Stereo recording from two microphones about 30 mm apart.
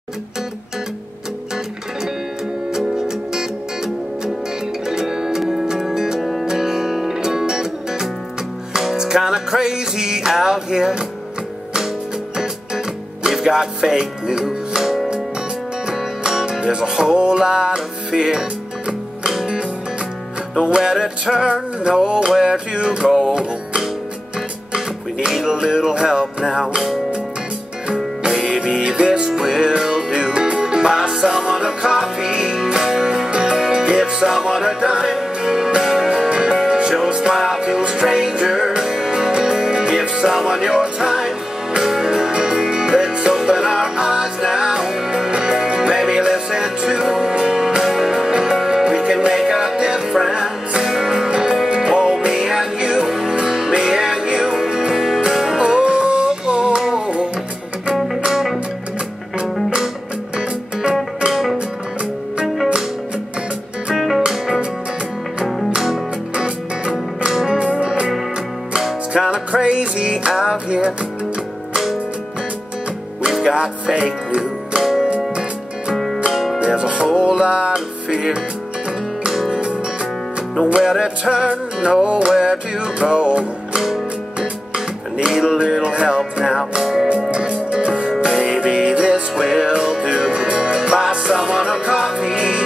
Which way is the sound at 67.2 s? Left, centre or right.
Centre.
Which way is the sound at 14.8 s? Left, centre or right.
Centre.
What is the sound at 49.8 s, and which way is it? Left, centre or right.
Music, right.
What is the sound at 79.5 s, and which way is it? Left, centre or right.
Music, right.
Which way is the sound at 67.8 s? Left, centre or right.
Right.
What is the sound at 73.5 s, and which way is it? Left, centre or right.
Music, right.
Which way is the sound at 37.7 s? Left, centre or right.
Right.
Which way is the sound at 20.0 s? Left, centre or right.
Right.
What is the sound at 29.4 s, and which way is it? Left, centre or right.
Music, centre.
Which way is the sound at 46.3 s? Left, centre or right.
Centre.